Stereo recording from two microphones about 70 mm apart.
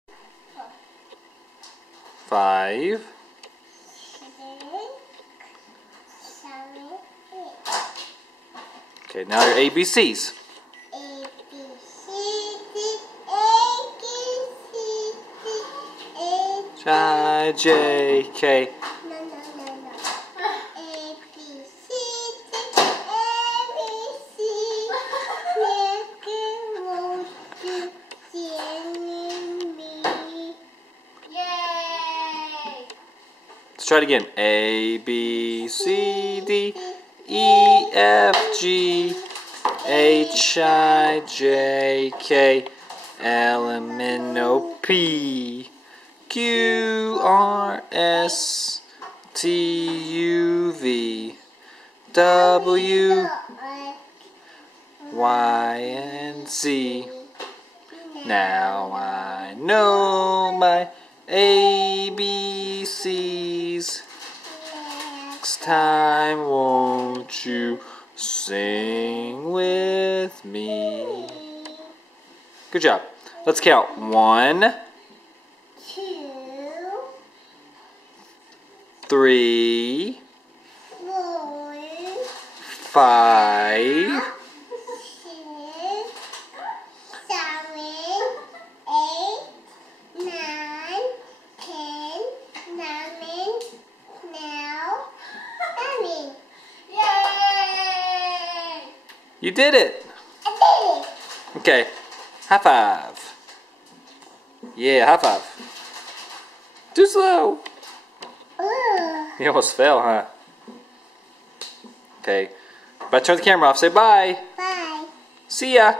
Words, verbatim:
Five. Okay, now your A B Cs. A, B, C, D, A, B, C, D, A, I, J, K. No, no, no, no. A, B, C, D, A, B, C, Yay! Let's try it again. A, B, C, D, E, F, G, H, I, J, K, L, M, N, O, P, Q, R, S, T, U, V, W, Y, and Z. Now I know my A B Cs. Next time, won't you sing with me? Good job. Let's count. One, two, three, four, five, six, seven, eight, nine, ten, eleven, twelve, thirteen. Yay! You did it. I did it. Okay. High five. Yeah, high five. Too slow. Ugh. You almost fell, huh? Okay. But turn the camera off. Say bye. Bye. See ya.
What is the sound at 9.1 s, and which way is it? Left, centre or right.
Speech, centre.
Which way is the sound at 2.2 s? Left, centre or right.
Centre.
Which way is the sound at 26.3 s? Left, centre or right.
Centre.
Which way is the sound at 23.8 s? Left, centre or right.
Centre.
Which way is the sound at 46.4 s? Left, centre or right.
Centre.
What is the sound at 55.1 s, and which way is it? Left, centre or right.
Mantra, centre.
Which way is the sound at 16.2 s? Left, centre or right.
Centre.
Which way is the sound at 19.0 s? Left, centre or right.
Centre.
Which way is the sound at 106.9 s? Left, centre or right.
Centre.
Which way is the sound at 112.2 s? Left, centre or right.
Centre.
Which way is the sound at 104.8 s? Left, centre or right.
Centre.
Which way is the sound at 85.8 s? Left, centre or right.
Centre.